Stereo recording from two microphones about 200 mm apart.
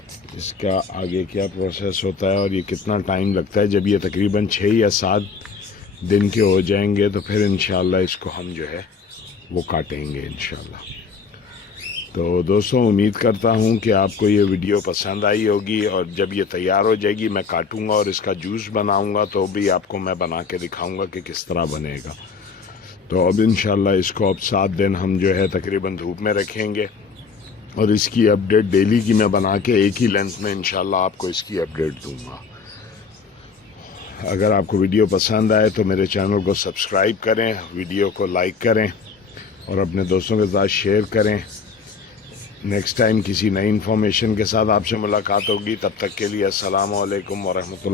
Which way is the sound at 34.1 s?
45° left (ahead or behind).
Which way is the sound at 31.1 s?
20° left (ahead or behind).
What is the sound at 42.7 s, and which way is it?
Speech, 45° left (ahead or behind).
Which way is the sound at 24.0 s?
40° left (ahead or behind).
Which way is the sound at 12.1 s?
45° left (ahead or behind).